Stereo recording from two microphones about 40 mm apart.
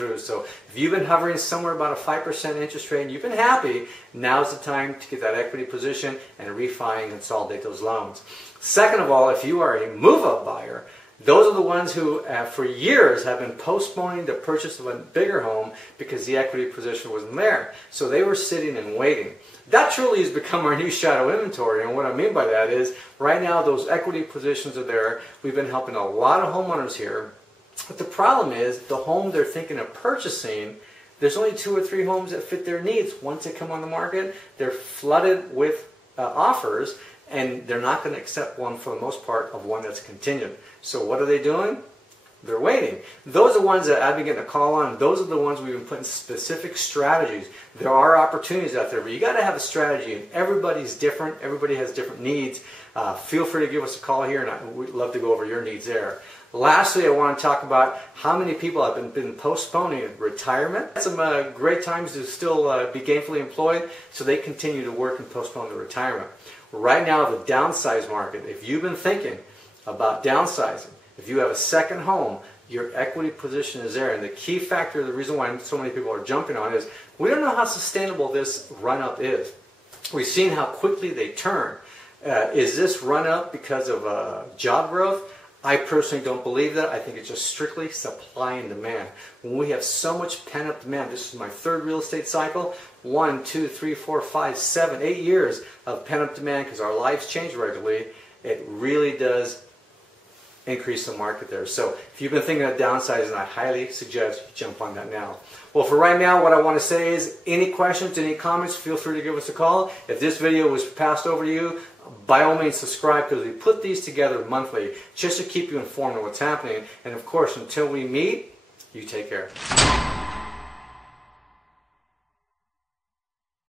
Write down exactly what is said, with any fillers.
So if you've been hovering somewhere about a five percent interest rate and you've been happy, now's the time to get that equity position and refi and consolidate those loans. Second of all, if you are a move-up buyer, those are the ones who uh, for years have been postponing the purchase of a bigger home because the equity position wasn't there. So they were sitting and waiting. That truly has become our new shadow inventory, and what I mean by that is right now those equity positions are there. We've been helping a lot of homeowners here, but the problem is the home they're thinking of purchasing, there's only two or three homes that fit their needs. Once they come on the market, they're flooded with uh, offers, and they're not going to accept one for the most part of one that's contingent. So what are they doing? They're waiting. Those are the ones that I've been getting a call on. Those are the ones we've been putting specific strategies. There are opportunities out there, but you got to have a strategy, and everybody's different. Everybody has different needs. Uh, feel free to give us a call here, and I, we'd love to go over your needs there. Lastly, I want to talk about how many people have been, been postponing retirement. Some uh, great times to still uh, be gainfully employed, so they continue to work and postpone their retirement. Right now, the downsize market, if you've been thinking about downsizing, if you have a second home, your equity position is there. And the key factor, the reason why so many people are jumping on is we don't know how sustainable this run-up is. We've seen how quickly they turn. Uh, is this run-up because of uh, job growth? I personally don't believe that. I think it's just strictly supply and demand. When we have so much pent-up demand, this is my third real estate cycle, one, two, three, four, five, seven, eight years of pent-up demand because our lives change regularly, it really does increase the market there. So if you've been thinking of downsizing, I highly suggest you jump on that now. Well, for right now, what I want to say is any questions, any comments, feel free to give us a call. If this video was passed over to you, by all means subscribe, because we put these together monthly just to keep you informed of what's happening. And of course, until we meet, you take care.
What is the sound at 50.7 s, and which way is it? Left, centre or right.
Speech, centre.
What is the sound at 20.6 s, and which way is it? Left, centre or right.
Speech, centre.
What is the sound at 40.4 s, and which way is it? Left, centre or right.
Speech, centre.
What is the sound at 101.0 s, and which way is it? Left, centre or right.
Speech, centre.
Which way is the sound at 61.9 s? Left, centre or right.
Centre.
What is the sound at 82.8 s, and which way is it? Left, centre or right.
Speech, centre.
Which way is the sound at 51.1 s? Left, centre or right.
Centre.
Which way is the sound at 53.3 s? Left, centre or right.
Centre.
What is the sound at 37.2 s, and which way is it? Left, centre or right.
Speech, centre.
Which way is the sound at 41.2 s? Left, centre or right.
Centre.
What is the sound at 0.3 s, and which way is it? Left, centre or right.
Speech, centre.